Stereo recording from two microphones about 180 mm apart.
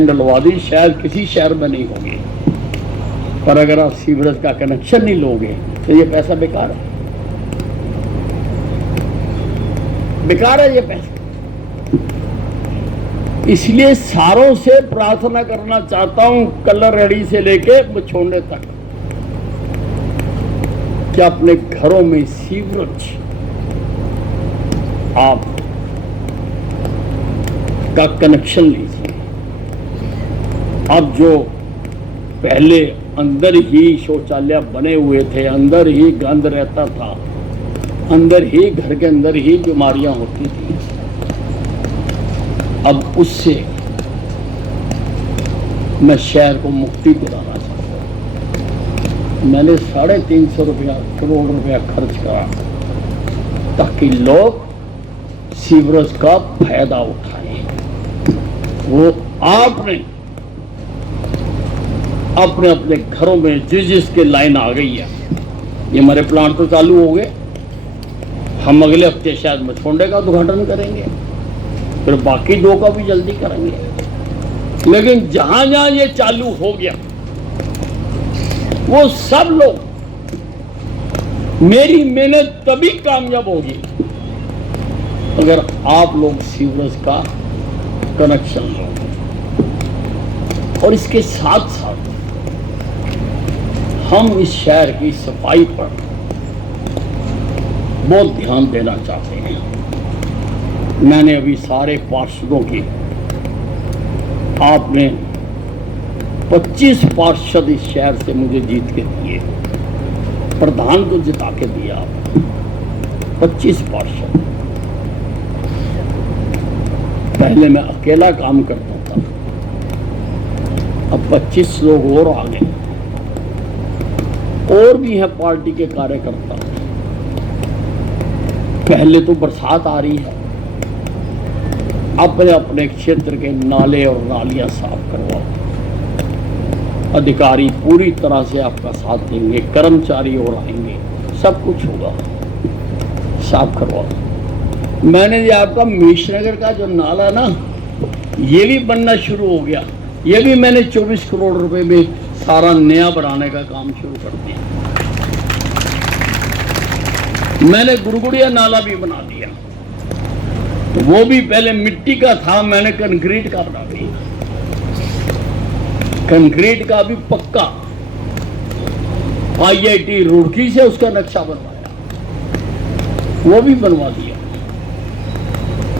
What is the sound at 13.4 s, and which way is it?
A man's voice, 45° right (ahead or behind).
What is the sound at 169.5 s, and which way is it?
A man's voice, 30° right (ahead or behind).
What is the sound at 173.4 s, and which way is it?
A man's voice, 35° right (ahead or behind).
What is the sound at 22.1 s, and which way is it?
A man's voice, 45° right (ahead or behind).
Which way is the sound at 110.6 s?
40° right (ahead or behind).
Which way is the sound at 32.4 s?
40° right (ahead or behind).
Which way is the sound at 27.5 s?
45° right (ahead or behind).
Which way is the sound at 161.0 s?
40° right (ahead or behind).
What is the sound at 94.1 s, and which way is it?
Speech, 35° right (ahead or behind).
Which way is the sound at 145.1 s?
40° right (ahead or behind).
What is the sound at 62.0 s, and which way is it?
A man's voice, 40° right (ahead or behind).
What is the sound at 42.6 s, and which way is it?
A man's voice, 35° right (ahead or behind).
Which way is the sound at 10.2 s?
45° right (ahead or behind).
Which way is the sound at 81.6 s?
40° right (ahead or behind).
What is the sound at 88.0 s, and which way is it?
Speech, 40° right (ahead or behind).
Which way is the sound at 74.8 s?
35° right (ahead or behind).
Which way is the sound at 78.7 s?
35° right (ahead or behind).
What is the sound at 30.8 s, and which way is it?
A man's voice, 50° right (ahead or behind).